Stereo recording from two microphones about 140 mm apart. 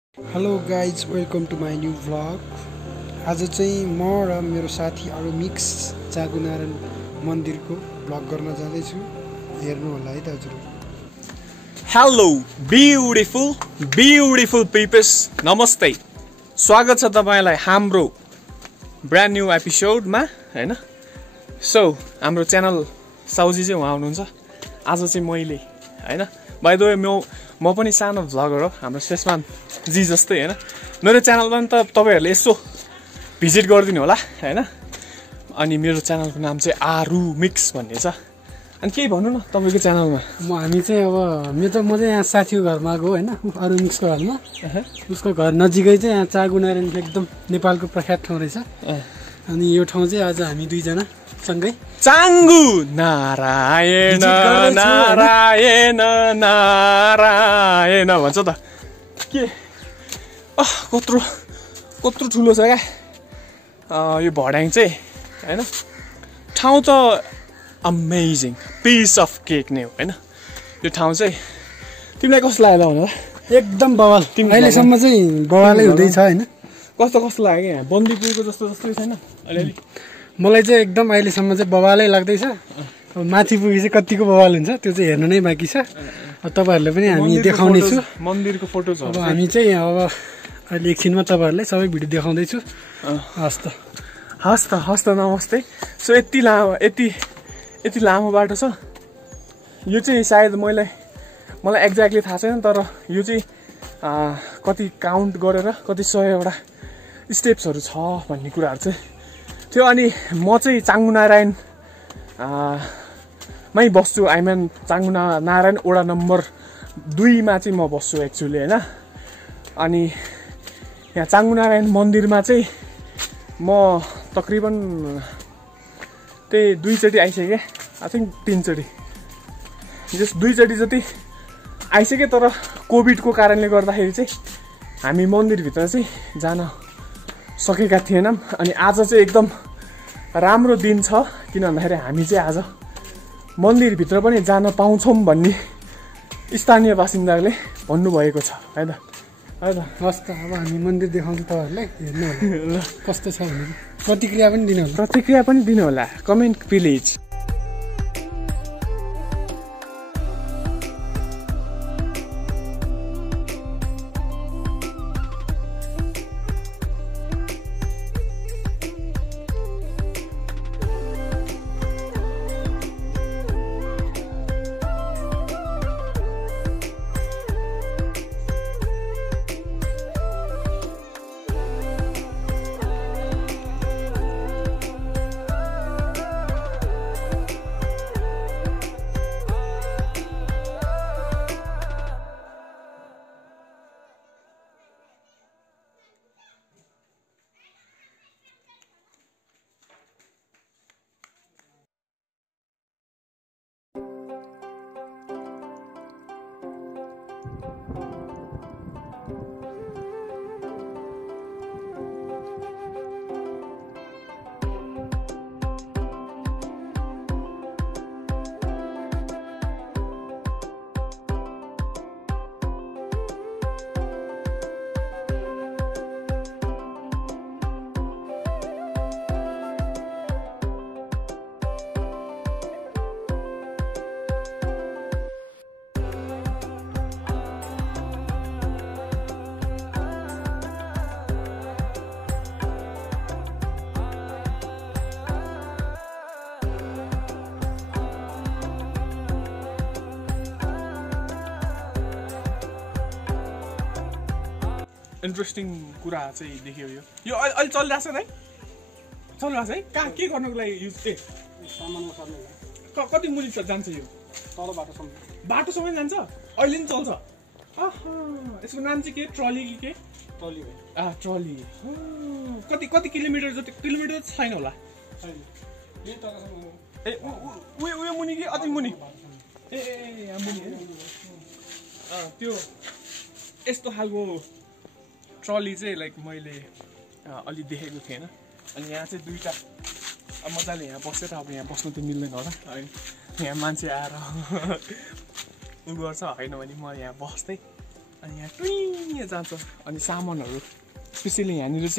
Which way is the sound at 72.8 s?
60° left (ahead or behind).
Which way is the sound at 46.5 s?
5° left (ahead or behind).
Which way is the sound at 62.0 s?
30° left (ahead or behind).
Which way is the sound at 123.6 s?
25° right (ahead or behind).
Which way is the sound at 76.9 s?
45° left (ahead or behind).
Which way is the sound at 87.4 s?
30° right (ahead or behind).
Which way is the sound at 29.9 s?
10° left (ahead or behind).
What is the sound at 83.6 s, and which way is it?
Speech, 15° right (ahead or behind).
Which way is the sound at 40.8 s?
5° right (ahead or behind).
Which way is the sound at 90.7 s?
15° right (ahead or behind).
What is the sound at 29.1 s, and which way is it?
Speech, 5° right (ahead or behind).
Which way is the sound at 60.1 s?
Centre (ahead or behind).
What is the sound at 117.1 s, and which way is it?
Speech, 20° right (ahead or behind).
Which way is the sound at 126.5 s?
25° right (ahead or behind).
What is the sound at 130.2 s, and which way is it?
Speech, 20° right (ahead or behind).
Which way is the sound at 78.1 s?
50° left (ahead or behind).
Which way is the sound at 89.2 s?
30° right (ahead or behind).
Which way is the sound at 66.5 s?
Centre (ahead or behind).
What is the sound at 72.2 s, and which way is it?
Speech, 35° left (ahead or behind).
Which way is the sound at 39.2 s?
35° left (ahead or behind).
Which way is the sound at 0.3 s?
Centre (ahead or behind).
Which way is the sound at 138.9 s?
15° right (ahead or behind).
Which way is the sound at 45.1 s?
Centre (ahead or behind).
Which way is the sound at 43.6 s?
25° right (ahead or behind).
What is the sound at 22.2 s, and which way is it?
Speech, 5° left (ahead or behind).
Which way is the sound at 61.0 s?
5° left (ahead or behind).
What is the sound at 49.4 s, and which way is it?
Speech, 20° right (ahead or behind).